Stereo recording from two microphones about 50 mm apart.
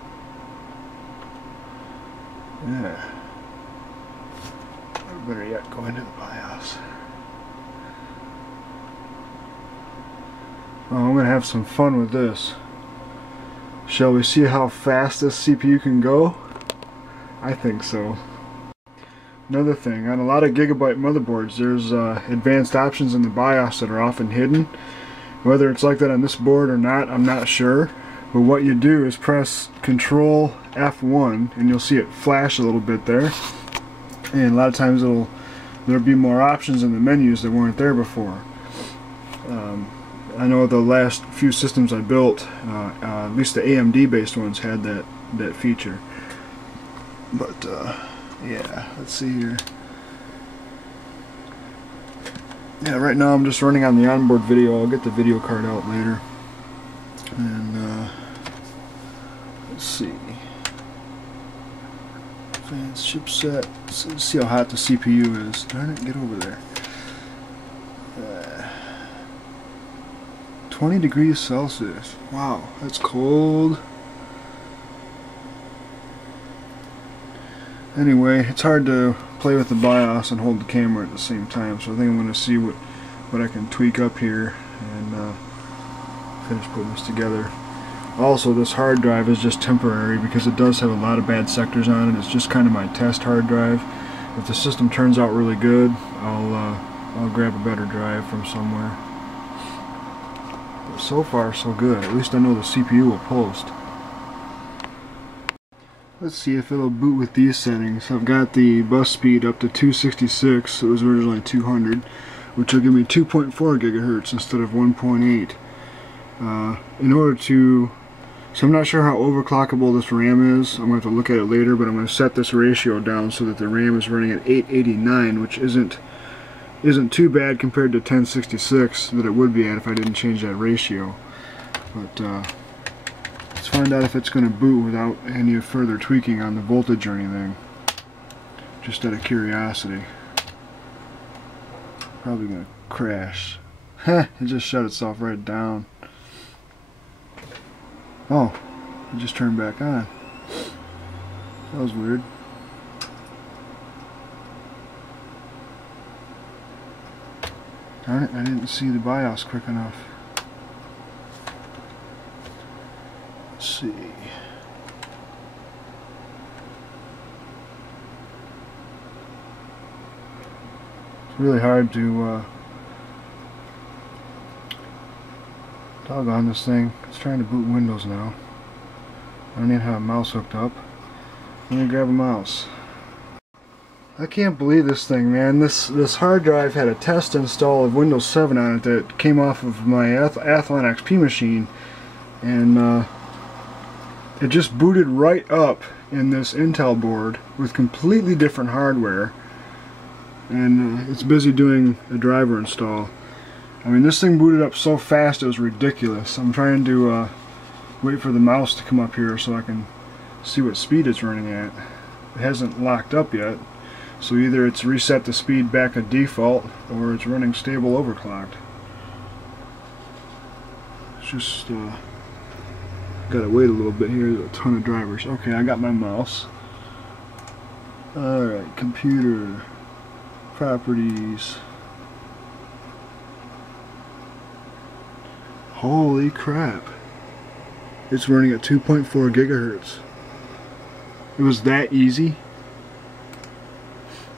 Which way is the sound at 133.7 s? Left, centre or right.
Left.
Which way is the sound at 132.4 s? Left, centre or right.
Left.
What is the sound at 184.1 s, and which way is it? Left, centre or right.
Speech, centre.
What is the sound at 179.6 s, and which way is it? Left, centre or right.
Speech, centre.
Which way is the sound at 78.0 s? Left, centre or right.
Centre.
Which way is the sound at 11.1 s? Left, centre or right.
Right.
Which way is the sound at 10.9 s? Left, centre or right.
Centre.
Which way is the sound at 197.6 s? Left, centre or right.
Left.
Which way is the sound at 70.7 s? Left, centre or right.
Left.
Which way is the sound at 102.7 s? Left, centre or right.
Centre.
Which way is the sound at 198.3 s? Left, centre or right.
Centre.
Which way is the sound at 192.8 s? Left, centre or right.
Centre.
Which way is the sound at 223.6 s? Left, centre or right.
Left.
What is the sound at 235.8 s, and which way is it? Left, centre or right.
Speech, left.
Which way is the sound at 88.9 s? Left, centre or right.
Centre.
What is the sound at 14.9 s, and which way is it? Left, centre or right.
Speech, right.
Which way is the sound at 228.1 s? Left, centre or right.
Left.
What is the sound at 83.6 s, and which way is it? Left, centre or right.
Speech, centre.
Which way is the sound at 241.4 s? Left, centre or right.
Centre.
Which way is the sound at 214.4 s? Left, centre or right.
Centre.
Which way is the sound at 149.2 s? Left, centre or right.
Centre.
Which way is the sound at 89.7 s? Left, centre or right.
Centre.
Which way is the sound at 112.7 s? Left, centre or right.
Centre.